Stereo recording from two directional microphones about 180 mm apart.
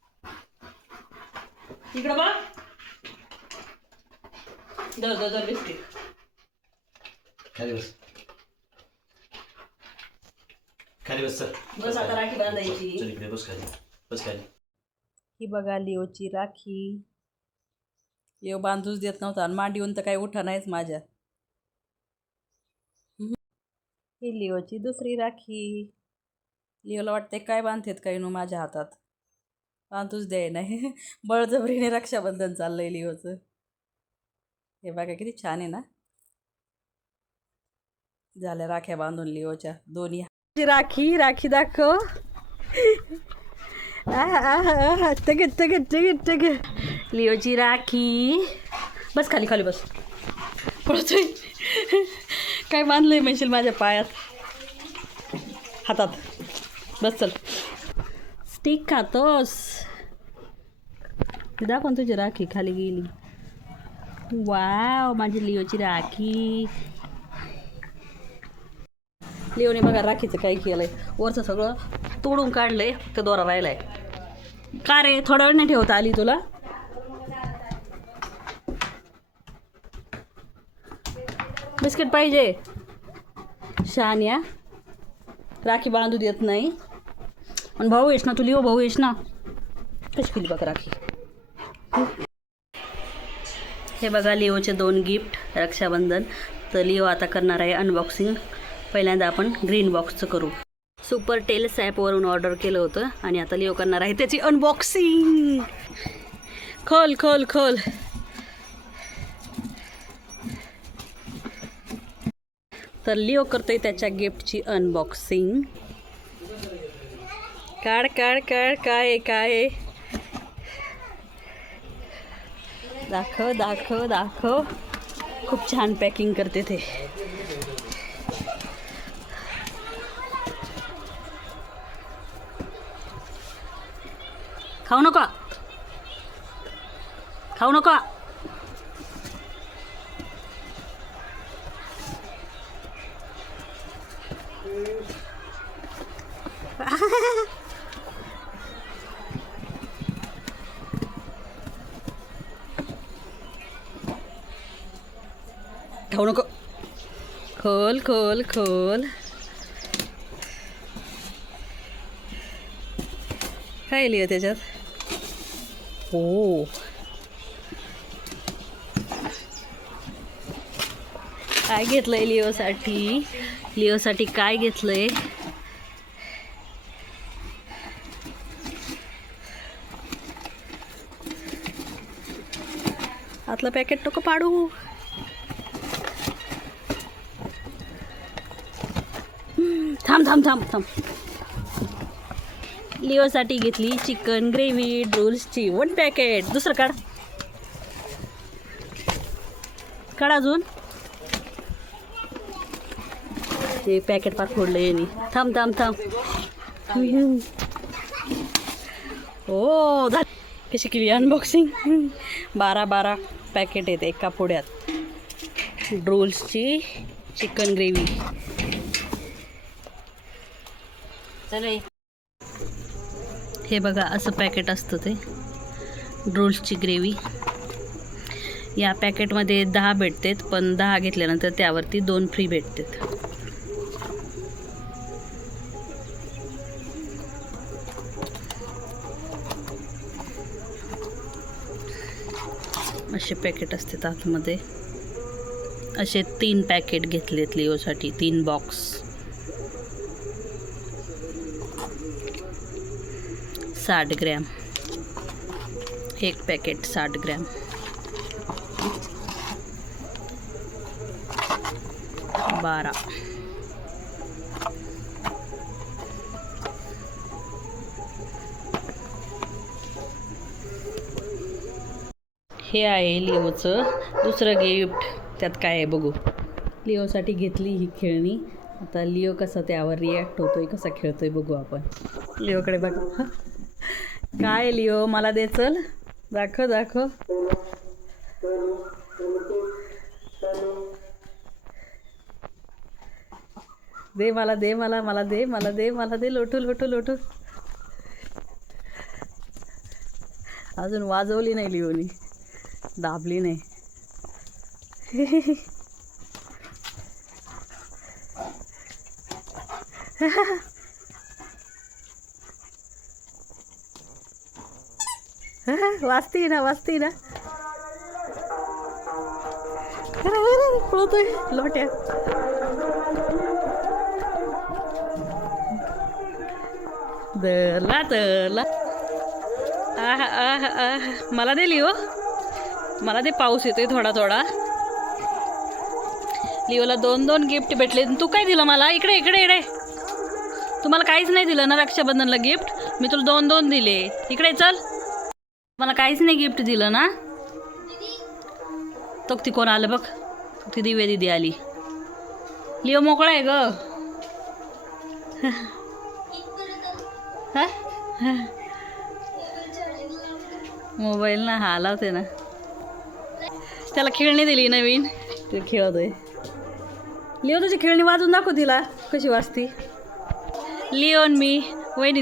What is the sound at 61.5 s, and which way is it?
Speech, 15° left (ahead or behind).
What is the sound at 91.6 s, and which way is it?
Dog, 40° left (ahead or behind).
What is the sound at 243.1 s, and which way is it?
Speech, centre (ahead or behind).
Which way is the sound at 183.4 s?
5° right (ahead or behind).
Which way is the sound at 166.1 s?
15° right (ahead or behind).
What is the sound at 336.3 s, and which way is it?
Speech, 5° left (ahead or behind).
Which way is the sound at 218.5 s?
50° left (ahead or behind).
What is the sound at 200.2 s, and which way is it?
Speech, 5° left (ahead or behind).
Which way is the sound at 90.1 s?
20° left (ahead or behind).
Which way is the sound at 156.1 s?
Centre (ahead or behind).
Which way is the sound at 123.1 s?
Centre (ahead or behind).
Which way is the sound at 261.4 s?
5° left (ahead or behind).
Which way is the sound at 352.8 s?
Centre (ahead or behind).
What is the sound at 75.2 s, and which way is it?
A woman's voice, 25° left (ahead or behind).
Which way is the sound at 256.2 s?
Centre (ahead or behind).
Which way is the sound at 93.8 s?
5° left (ahead or behind).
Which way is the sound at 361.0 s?
5° left (ahead or behind).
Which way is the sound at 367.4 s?
20° left (ahead or behind).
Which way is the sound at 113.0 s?
5° left (ahead or behind).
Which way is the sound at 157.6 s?
Centre (ahead or behind).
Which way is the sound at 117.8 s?
Centre (ahead or behind).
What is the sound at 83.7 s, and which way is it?
Speech, 15° left (ahead or behind).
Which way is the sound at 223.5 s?
Centre (ahead or behind).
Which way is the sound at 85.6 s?
25° left (ahead or behind).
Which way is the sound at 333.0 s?
5° left (ahead or behind).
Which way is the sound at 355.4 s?
10° left (ahead or behind).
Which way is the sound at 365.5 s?
20° left (ahead or behind).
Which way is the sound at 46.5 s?
10° left (ahead or behind).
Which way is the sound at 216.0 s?
10° left (ahead or behind).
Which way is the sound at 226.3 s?
Centre (ahead or behind).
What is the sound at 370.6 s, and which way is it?
Speech, centre (ahead or behind).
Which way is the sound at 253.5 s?
Centre (ahead or behind).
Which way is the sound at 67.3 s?
20° left (ahead or behind).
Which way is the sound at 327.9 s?
Centre (ahead or behind).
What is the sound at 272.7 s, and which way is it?
Speech, 5° left (ahead or behind).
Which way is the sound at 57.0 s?
5° left (ahead or behind).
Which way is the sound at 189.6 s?
10° right (ahead or behind).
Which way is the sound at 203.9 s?
5° right (ahead or behind).